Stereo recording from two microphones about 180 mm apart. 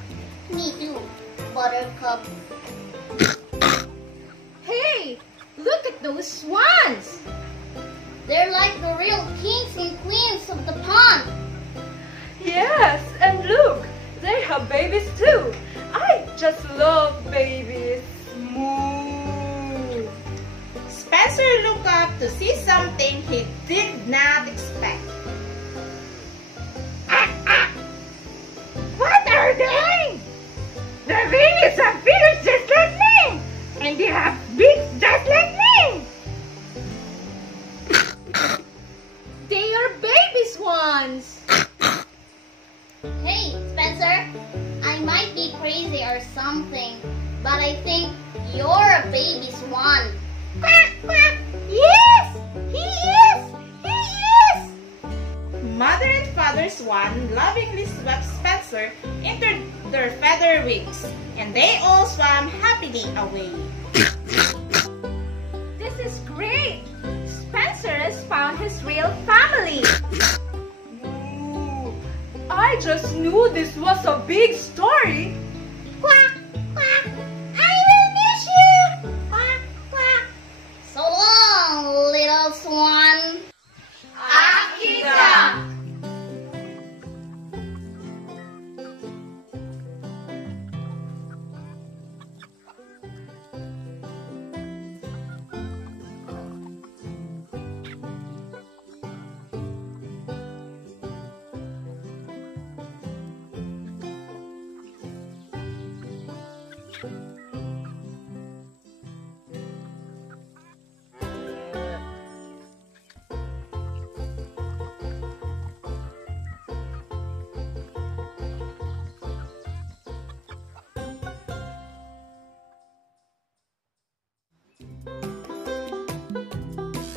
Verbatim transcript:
Me too, Buttercup. Hey, look at those swans! They're like the real kings and queens of the pond. Yes, and look, they have babies too. I just love babies. Moo. Spencer looked up to see something he did not expect. What are they? The babies have feathers just like me, and they have beaks just like me. They are baby swans. Hey, Spencer, I might be crazy or something, but I think you're a baby swan. Yes, he is, he is. Mother and Father Swan lovingly swept Spencer into their feather wings, and they all swam happily away. This is great. Spencer has found his real family. Ooh, I just knew this was a big story. Quack, quack. I will miss you. Quack, quack. So long, little swan. Akita.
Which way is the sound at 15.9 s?
5° left (ahead or behind).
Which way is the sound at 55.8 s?
70° left (ahead or behind).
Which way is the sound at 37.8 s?
65° left (ahead or behind).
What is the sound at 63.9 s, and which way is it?
Music, 60° left (ahead or behind).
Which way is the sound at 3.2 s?
70° left (ahead or behind).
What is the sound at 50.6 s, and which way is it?
Music, 10° right (ahead or behind).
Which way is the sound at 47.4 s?
25° left (ahead or behind).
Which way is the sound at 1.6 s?
25° left (ahead or behind).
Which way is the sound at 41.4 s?
70° left (ahead or behind).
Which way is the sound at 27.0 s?
5° left (ahead or behind).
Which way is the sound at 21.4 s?
70° left (ahead or behind).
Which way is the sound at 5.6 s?
20° right (ahead or behind).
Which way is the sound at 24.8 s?
70° left (ahead or behind).